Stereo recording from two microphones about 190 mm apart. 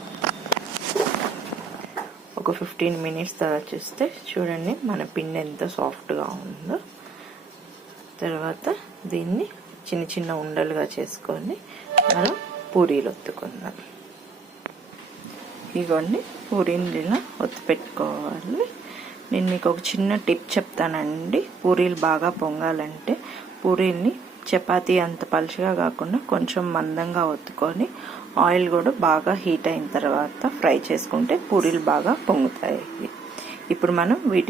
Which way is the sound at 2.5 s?
Centre (ahead or behind).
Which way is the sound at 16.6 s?
Centre (ahead or behind).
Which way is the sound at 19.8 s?
Centre (ahead or behind).